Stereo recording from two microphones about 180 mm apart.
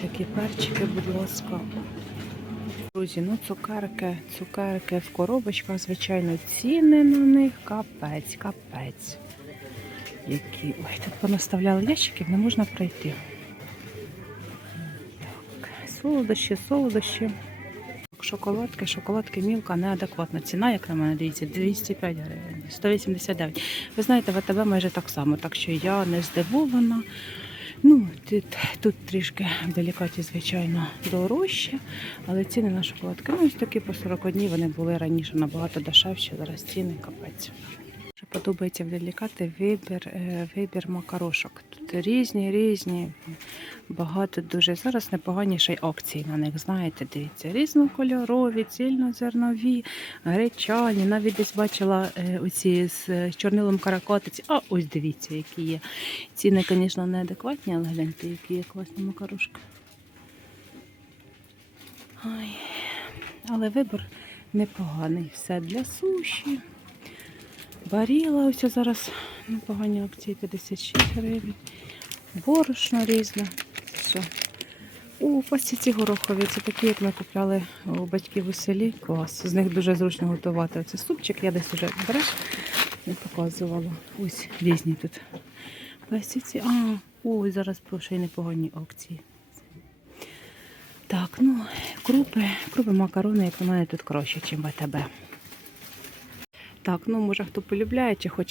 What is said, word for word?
Такі перчики, будь ласка. Друзі, ну цукерки, цукерки в коробочках, звичайно, ціни на них капець, капець. Які, ой, тут понаставляли ящиків, не можна пройти. Так, солодощі, солодощі. Шоколадки, шоколадки Мілка, неадекватна ціна, як на мене, дивіться, двісті п'ять гривень, сто вісімдесят дев'ять. Ви знаєте, в АТБ майже так само, так що я не здивована. Ну, тут, тут трішки в делікаті, звичайно, дорожче, але ціни на шоколадки, ну, ось такі по сорок днів, вони були раніше набагато дешевші, зараз ціни капець. Що подобається в делікаті вибір, вибір макарошок. Тут різні, різні, багато дуже. Зараз непоганіші акції на них, знаєте, дивіться, різнокольорові, цільнозернові, гречані. Навіть десь бачила оці з чорнилом каракатиці. А ось дивіться, які є. Ціни, звісно, неадекватні, але гляньте, які є класні макарошки. Ой. Але вибір непоганий. Все для суші. Баріла, ось зараз непогані акції, п'ятдесят шість гривень. Борошно різне. Все. О, ось ці горохові, це такі, як ми купляли у батьків у селі. Клас. З них дуже зручно готувати. Оце супчик, я десь вже, береш, не показувала. Ось різні тут. Ось ці, а, ой, зараз прошу, і непогані акції. Так, ну, крупи, крупи, макарони, як на мене, тут краще, ніж в АТБ. Так, ну, може, хто полюбляє, чи хоче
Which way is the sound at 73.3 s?
60° right (ahead or behind).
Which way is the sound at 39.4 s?
Centre (ahead or behind).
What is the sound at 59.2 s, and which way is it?
Speech, 5° left (ahead or behind).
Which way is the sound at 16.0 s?
10° right (ahead or behind).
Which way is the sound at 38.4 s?
Centre (ahead or behind).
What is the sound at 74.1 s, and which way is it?
Crumpling, 55° right (ahead or behind).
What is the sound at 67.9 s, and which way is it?
Speech, centre (ahead or behind).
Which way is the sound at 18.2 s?
Centre (ahead or behind).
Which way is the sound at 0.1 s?
Centre (ahead or behind).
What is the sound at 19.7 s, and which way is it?
Speech, centre (ahead or behind).